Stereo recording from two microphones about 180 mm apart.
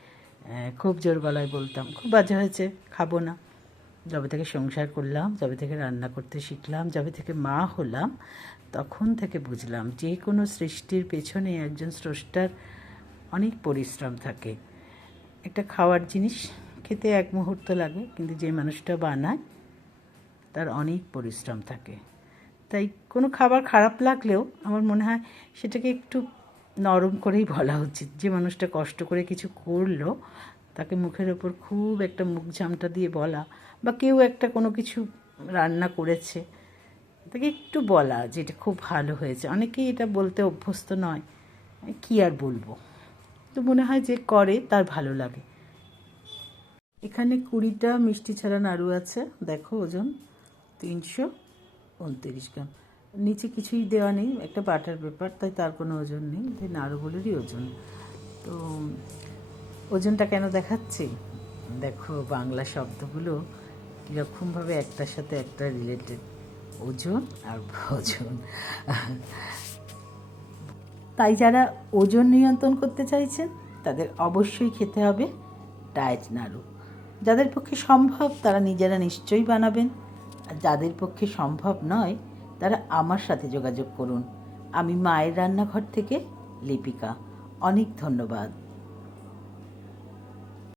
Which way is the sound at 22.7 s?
Centre (ahead or behind).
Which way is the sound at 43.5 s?
Centre (ahead or behind).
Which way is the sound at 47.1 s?
10° left (ahead or behind).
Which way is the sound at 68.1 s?
15° left (ahead or behind).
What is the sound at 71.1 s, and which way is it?
A woman's voice, 10° left (ahead or behind).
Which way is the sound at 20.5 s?
Centre (ahead or behind).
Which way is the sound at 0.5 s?
5° left (ahead or behind).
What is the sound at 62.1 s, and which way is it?
A woman's voice, 15° left (ahead or behind).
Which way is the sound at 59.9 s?
15° left (ahead or behind).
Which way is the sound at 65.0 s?
15° left (ahead or behind).